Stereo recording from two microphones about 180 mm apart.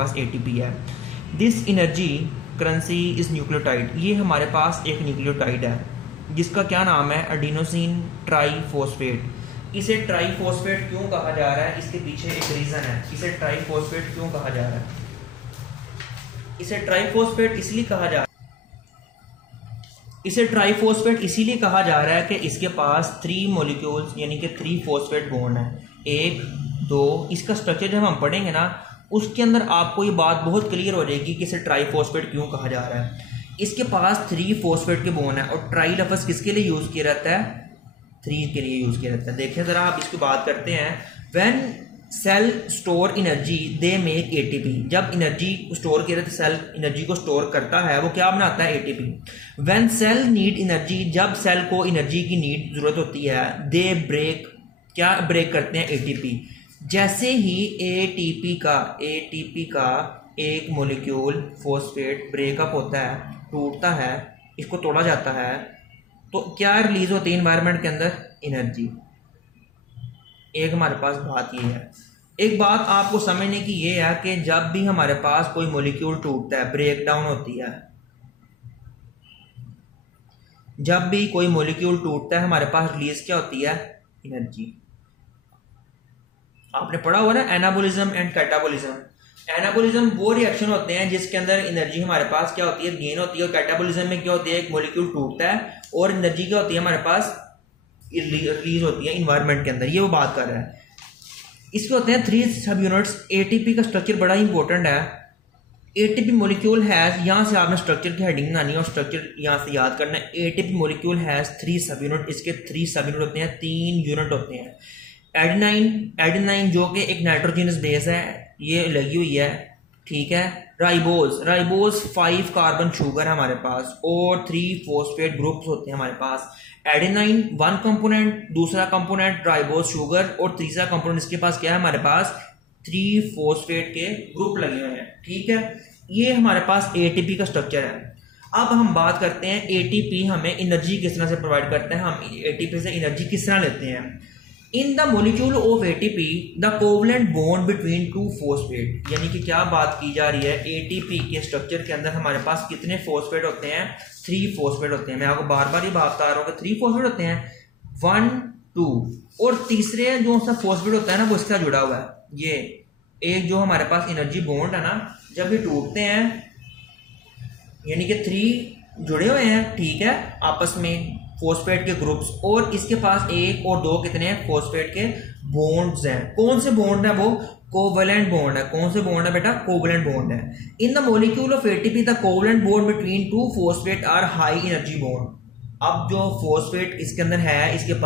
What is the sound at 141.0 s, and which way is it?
A man's voice, 40° right (ahead or behind).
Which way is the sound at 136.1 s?
50° right (ahead or behind).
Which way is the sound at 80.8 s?
50° right (ahead or behind).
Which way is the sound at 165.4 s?
50° right (ahead or behind).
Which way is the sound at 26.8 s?
40° right (ahead or behind).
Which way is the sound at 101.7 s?
50° right (ahead or behind).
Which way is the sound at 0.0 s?
40° right (ahead or behind).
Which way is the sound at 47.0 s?
45° right (ahead or behind).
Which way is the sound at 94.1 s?
45° right (ahead or behind).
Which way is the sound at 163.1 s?
60° right (ahead or behind).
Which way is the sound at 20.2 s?
45° right (ahead or behind).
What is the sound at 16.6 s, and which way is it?
Speech, 45° right (ahead or behind).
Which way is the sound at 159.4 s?
60° right (ahead or behind).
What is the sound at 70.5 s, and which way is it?
Speech, 50° right (ahead or behind).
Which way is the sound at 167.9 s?
50° right (ahead or behind).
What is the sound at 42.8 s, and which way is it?
Speech, 50° right (ahead or behind).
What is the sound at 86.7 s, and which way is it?
Speech, 45° right (ahead or behind).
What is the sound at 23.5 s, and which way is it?
A man's voice, 40° right (ahead or behind).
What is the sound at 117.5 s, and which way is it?
Speech, 55° right (ahead or behind).